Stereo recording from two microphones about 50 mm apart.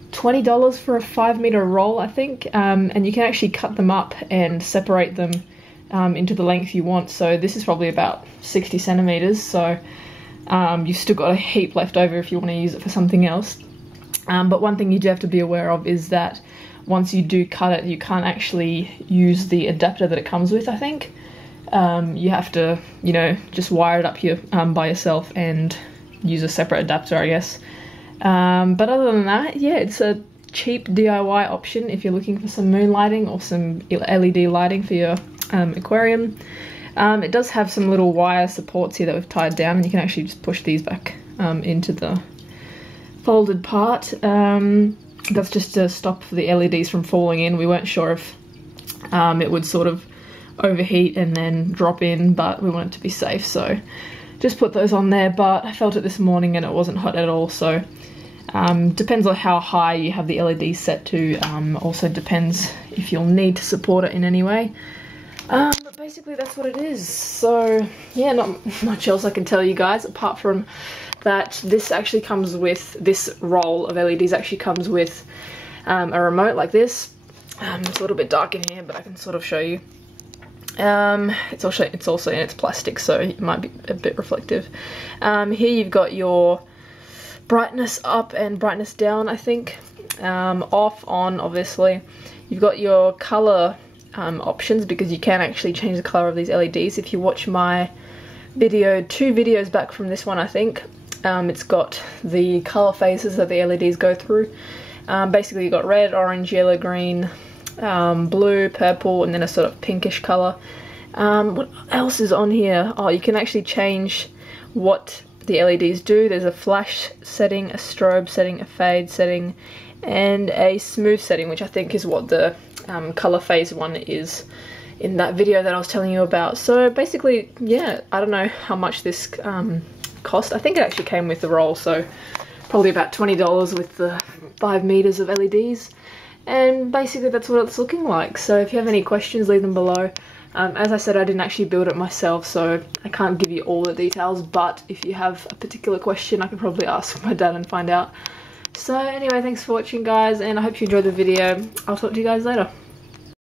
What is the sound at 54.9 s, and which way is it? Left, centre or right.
Speech, centre.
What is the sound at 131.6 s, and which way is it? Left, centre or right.
Speech, centre.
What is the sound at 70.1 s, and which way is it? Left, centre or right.
Speech, right.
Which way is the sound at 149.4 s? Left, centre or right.
Centre.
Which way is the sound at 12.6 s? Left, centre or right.
Centre.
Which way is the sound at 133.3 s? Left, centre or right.
Centre.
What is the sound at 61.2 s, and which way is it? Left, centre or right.
Speech, centre.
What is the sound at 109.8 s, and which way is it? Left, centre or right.
Speech, centre.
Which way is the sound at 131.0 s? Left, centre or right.
Centre.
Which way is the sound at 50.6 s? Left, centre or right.
Centre.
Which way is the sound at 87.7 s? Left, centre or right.
Centre.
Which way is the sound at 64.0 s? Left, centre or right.
Right.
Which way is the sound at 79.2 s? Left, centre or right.
Centre.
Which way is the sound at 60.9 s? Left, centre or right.
Centre.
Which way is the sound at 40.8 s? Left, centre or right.
Centre.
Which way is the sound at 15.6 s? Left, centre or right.
Right.